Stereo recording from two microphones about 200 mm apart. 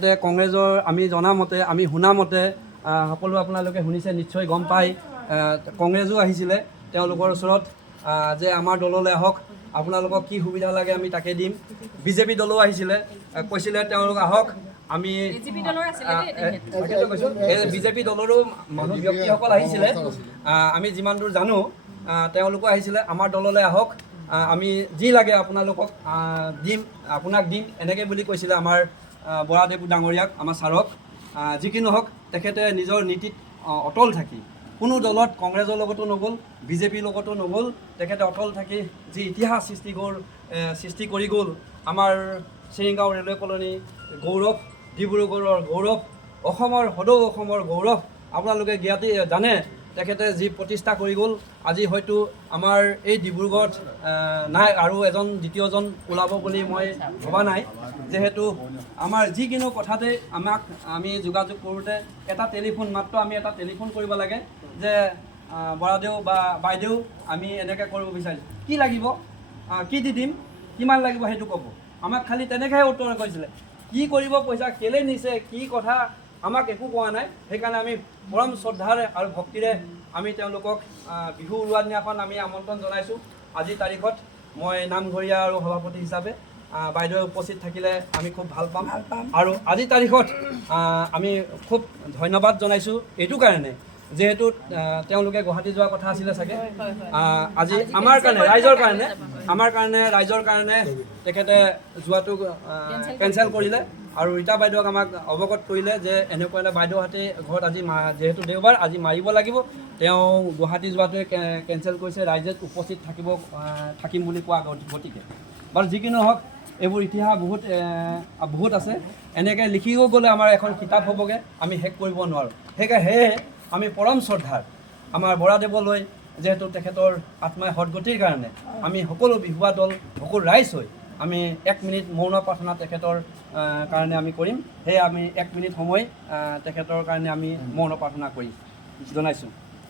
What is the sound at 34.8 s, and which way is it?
A man's voice, 15° right (ahead or behind).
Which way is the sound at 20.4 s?
25° right (ahead or behind).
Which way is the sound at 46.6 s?
15° right (ahead or behind).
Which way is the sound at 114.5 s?
20° right (ahead or behind).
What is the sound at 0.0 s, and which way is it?
Speech, 20° right (ahead or behind).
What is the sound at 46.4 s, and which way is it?
A man's voice, 15° right (ahead or behind).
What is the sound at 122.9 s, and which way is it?
Speech, 15° right (ahead or behind).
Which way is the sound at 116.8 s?
20° right (ahead or behind).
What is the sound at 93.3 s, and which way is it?
A man's voice, 25° right (ahead or behind).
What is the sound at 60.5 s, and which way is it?
A man's voice, 15° right (ahead or behind).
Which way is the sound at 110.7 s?
25° right (ahead or behind).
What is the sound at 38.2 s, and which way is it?
A man's voice, 15° right (ahead or behind).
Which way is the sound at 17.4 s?
20° right (ahead or behind).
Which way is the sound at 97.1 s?
25° right (ahead or behind).